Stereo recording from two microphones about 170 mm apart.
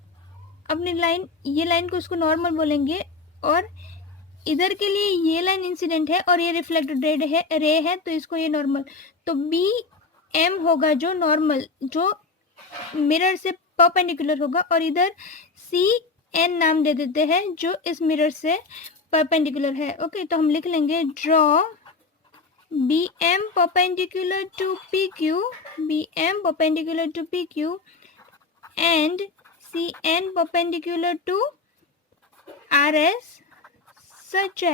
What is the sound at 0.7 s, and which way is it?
A woman's voice, 50° left (ahead or behind).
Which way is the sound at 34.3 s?
50° left (ahead or behind).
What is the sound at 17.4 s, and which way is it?
Speech, 50° left (ahead or behind).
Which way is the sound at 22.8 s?
45° left (ahead or behind).